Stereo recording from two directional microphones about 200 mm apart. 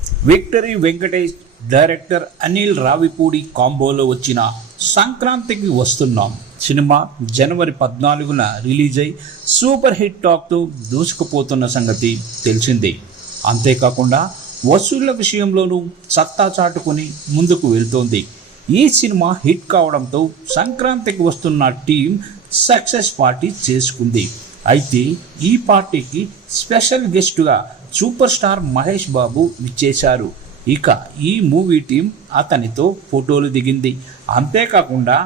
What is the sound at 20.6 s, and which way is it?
Speech, 30° right (ahead or behind).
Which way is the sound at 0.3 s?
35° right (ahead or behind).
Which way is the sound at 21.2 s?
40° right (ahead or behind).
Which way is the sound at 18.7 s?
35° right (ahead or behind).